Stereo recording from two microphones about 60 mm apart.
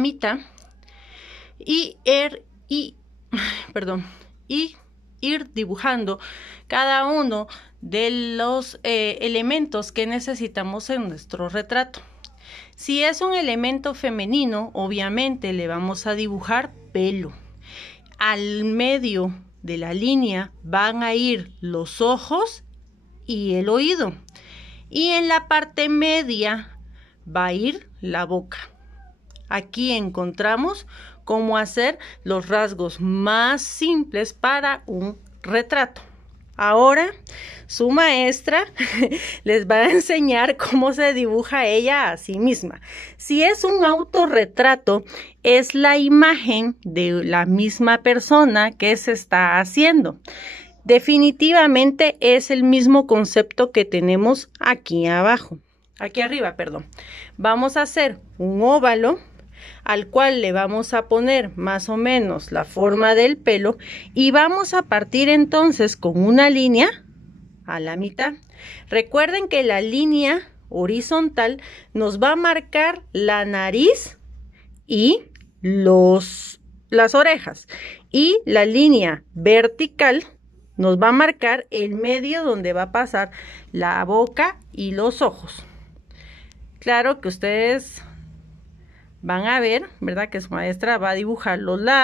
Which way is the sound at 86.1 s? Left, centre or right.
Centre.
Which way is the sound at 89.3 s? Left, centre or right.
Right.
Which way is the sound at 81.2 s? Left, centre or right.
Right.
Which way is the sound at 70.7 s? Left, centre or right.
Right.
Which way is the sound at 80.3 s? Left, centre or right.
Right.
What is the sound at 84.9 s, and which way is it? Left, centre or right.
A woman's voice, right.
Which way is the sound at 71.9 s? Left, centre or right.
Right.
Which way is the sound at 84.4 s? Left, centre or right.
Centre.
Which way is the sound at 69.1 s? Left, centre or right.
Centre.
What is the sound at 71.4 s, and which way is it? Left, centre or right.
A woman's voice, centre.